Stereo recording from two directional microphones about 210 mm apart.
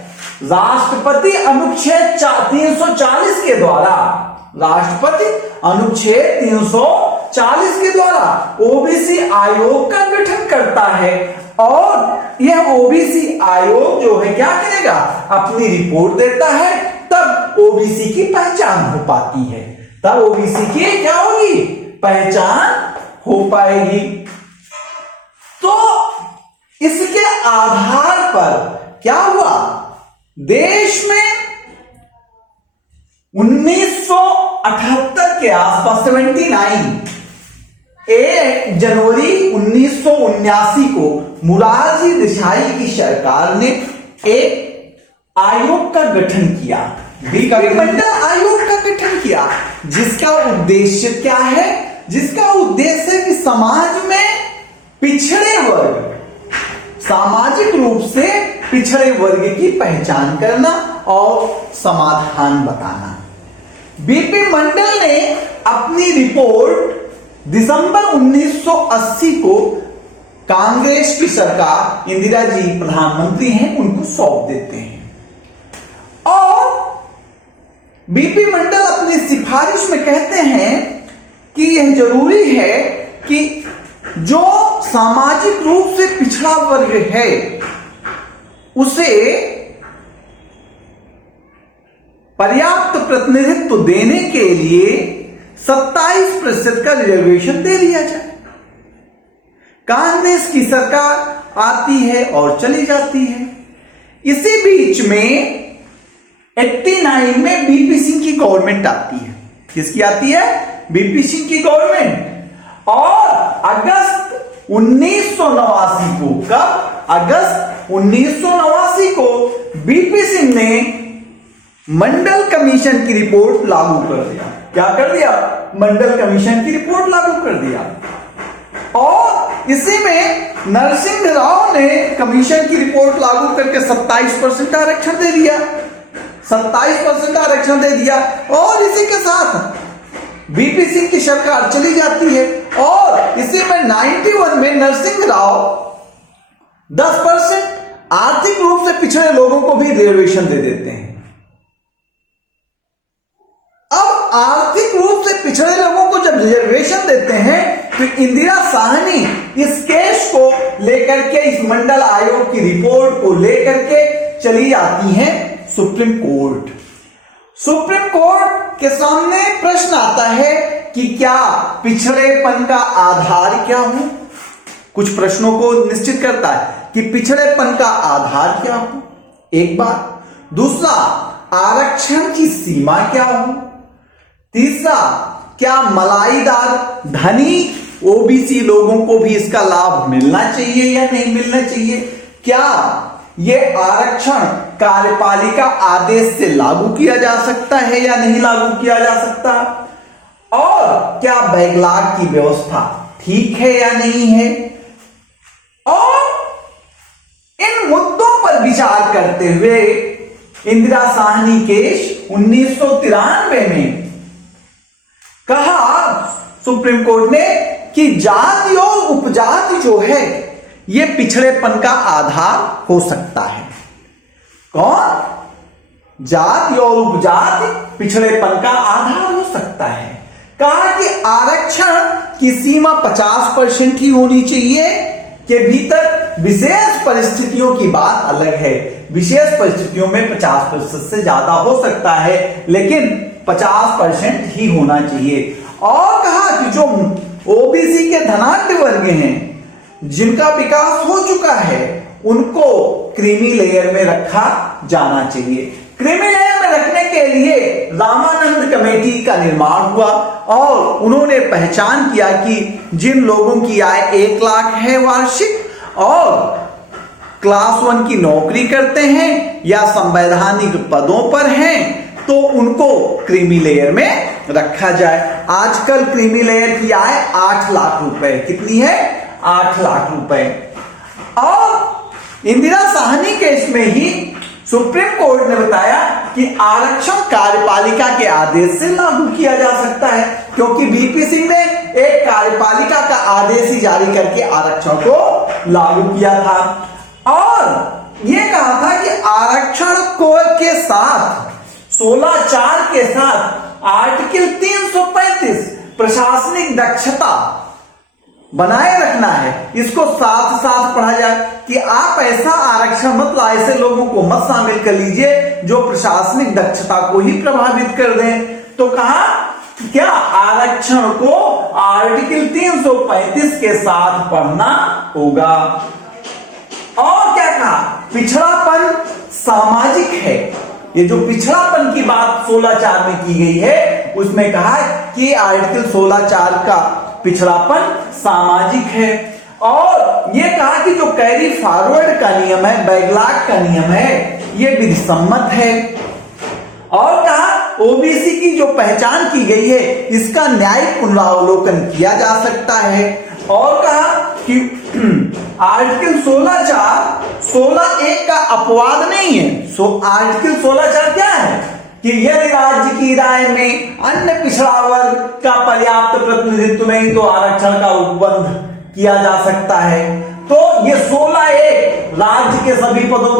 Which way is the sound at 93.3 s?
10° left (ahead or behind).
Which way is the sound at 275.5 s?
15° left (ahead or behind).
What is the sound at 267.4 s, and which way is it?
Speech, centre (ahead or behind).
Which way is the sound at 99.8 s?
10° left (ahead or behind).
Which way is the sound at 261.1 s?
5° left (ahead or behind).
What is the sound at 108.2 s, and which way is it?
Speech, centre (ahead or behind).